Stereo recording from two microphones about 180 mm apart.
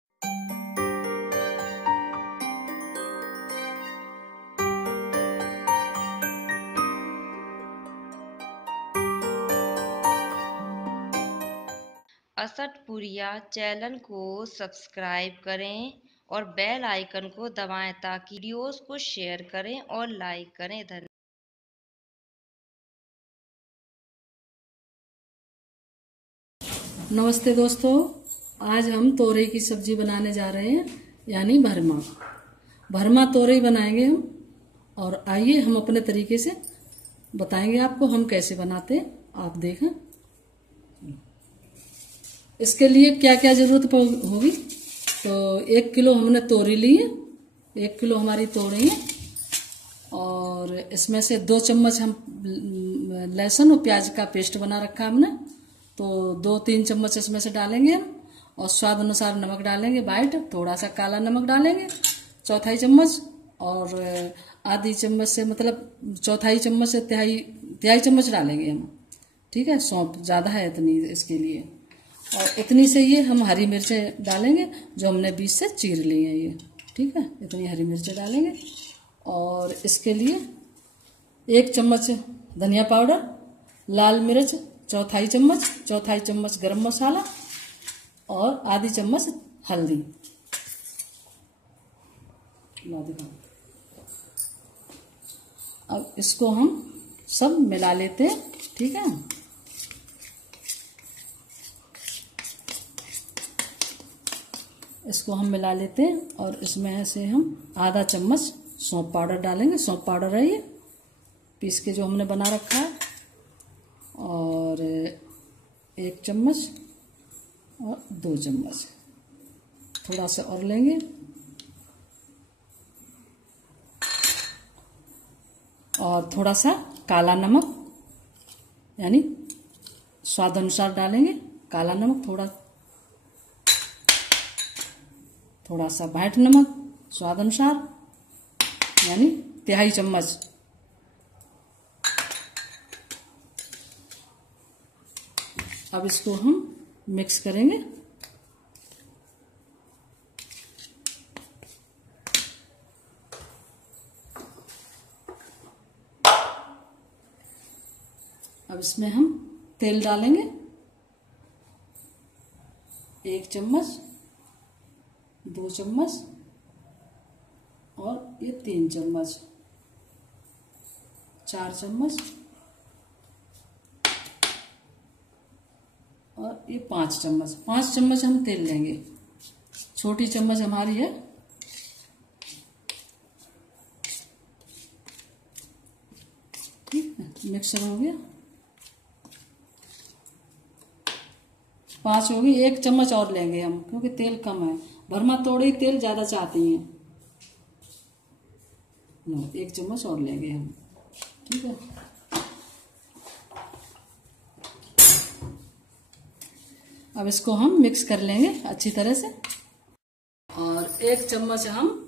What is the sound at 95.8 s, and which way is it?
A woman's voice, 60° right (ahead or behind).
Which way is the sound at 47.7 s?
60° right (ahead or behind).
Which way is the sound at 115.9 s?
50° right (ahead or behind).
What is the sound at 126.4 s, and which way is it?
A woman's voice, 50° right (ahead or behind).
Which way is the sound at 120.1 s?
45° right (ahead or behind).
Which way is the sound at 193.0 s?
35° right (ahead or behind).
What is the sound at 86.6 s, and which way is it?
Speech, 45° right (ahead or behind).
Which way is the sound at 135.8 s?
50° right (ahead or behind).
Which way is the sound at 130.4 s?
45° right (ahead or behind).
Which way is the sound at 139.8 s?
50° right (ahead or behind).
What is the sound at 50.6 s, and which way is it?
A woman's voice, 60° right (ahead or behind).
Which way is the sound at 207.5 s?
40° right (ahead or behind).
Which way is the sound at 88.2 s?
45° right (ahead or behind).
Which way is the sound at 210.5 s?
70° right (ahead or behind).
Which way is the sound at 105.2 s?
40° right (ahead or behind).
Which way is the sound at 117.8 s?
50° right (ahead or behind).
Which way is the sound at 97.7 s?
65° right (ahead or behind).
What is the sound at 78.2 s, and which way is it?
Speech, 30° right (ahead or behind).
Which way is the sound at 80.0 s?
50° right (ahead or behind).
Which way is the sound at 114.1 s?
50° right (ahead or behind).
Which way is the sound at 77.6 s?
55° right (ahead or behind).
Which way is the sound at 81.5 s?
45° right (ahead or behind).